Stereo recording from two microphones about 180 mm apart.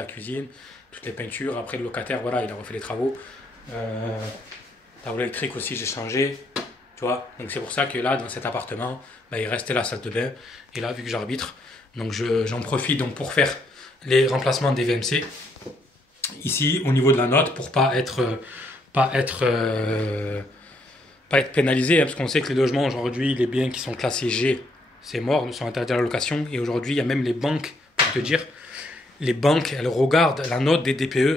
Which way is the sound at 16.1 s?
15° left (ahead or behind).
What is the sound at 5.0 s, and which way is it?
Speech, 10° left (ahead or behind).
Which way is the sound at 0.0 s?
10° left (ahead or behind).